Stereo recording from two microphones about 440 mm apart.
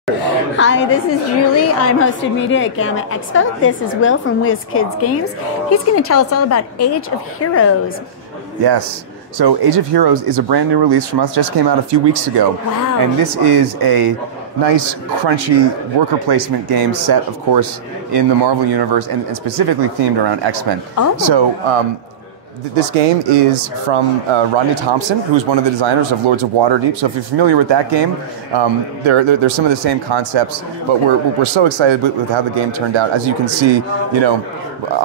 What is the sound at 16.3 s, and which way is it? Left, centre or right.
Speech, right.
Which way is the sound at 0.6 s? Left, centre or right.
Left.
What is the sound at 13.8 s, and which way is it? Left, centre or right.
Speech, right.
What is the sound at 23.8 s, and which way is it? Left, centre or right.
Speech, right.